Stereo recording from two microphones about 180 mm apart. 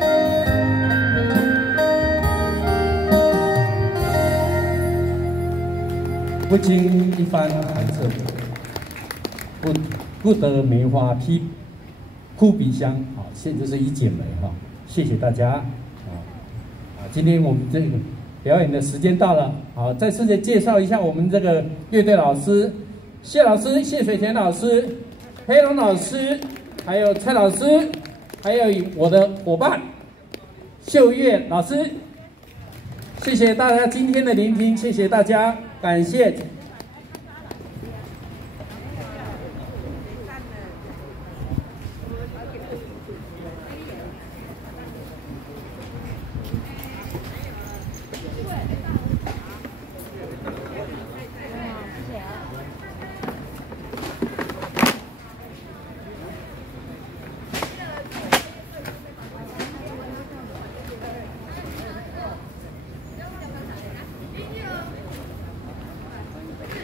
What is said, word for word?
不经一番寒彻，不不得梅花披扑鼻香。好，现在是一剪梅哈，谢谢大家。啊啊，今天我们这个表演的时间到了，好，再次的介绍一下我们这个乐队老师，谢老师、谢水田老师、黑龙老师，还有蔡老师，还有我的伙伴秀月老师。谢谢大家今天的聆听，谢谢大家。 感谢。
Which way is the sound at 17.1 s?
25° right (ahead or behind).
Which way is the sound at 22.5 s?
25° right (ahead or behind).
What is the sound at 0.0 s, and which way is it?
Music, 20° right (ahead or behind).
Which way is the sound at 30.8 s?
25° right (ahead or behind).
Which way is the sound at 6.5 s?
25° right (ahead or behind).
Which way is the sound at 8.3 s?
55° left (ahead or behind).